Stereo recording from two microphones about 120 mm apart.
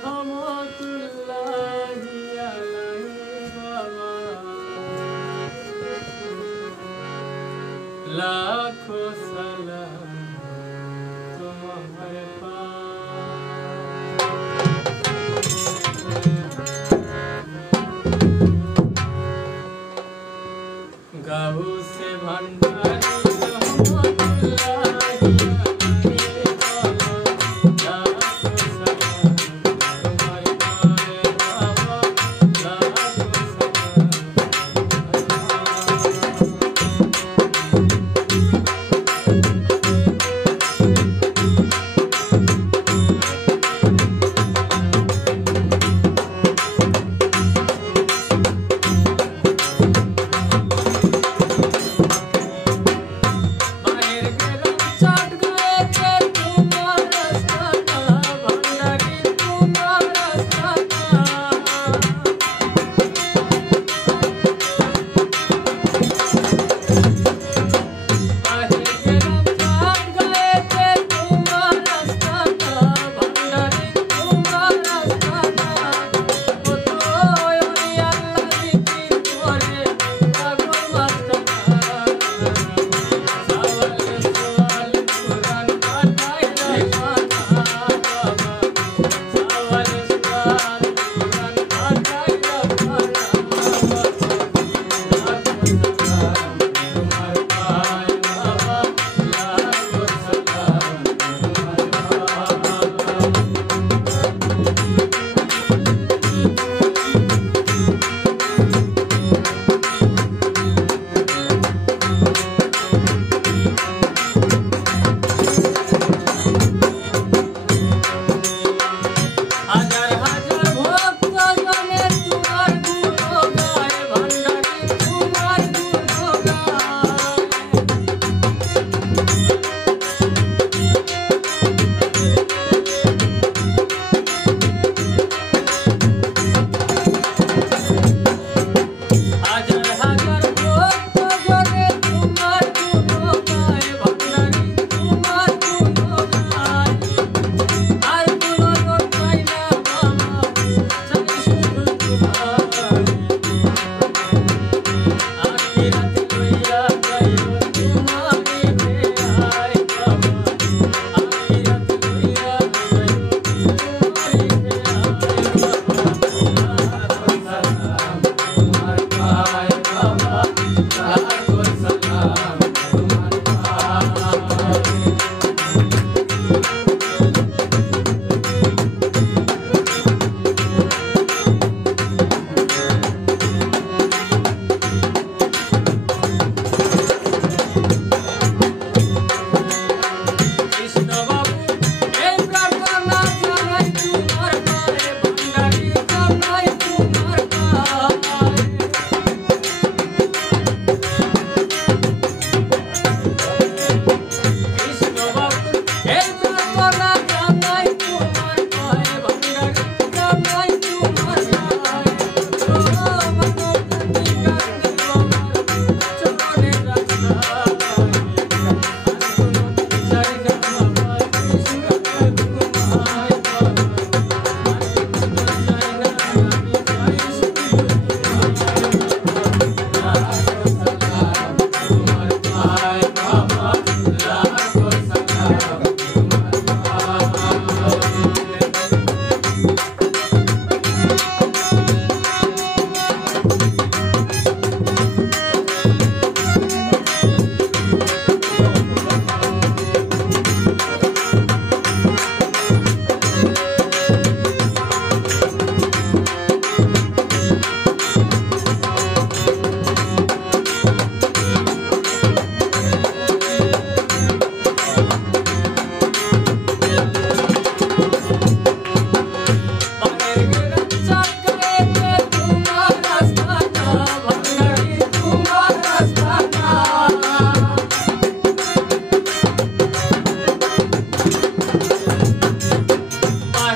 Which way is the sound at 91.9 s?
45° right (ahead or behind).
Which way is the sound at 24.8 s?
45° right (ahead or behind).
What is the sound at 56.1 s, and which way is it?
Music, 45° right (ahead or behind).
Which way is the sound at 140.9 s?
40° right (ahead or behind).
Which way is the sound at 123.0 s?
40° right (ahead or behind).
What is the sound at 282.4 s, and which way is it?
Music, 45° right (ahead or behind).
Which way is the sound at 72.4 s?
45° right (ahead or behind).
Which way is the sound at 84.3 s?
50° right (ahead or behind).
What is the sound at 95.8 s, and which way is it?
Music, 50° right (ahead or behind).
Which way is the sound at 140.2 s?
40° right (ahead or behind).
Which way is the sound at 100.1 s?
50° right (ahead or behind).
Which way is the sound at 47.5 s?
60° right (ahead or behind).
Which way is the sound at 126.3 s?
40° right (ahead or behind).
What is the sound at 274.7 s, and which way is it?
Music, 45° right (ahead or behind).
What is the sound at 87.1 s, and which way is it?
Music, 45° right (ahead or behind).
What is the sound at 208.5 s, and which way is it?
Music, 45° right (ahead or behind).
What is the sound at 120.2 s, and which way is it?
Music, 40° right (ahead or behind).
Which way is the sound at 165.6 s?
40° right (ahead or behind).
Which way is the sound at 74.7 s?
50° right (ahead or behind).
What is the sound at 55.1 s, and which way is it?
Tabla, 45° right (ahead or behind).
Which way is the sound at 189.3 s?
40° right (ahead or behind).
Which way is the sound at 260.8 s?
40° right (ahead or behind).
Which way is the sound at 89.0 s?
50° right (ahead or behind).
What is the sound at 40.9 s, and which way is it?
Music, 45° right (ahead or behind).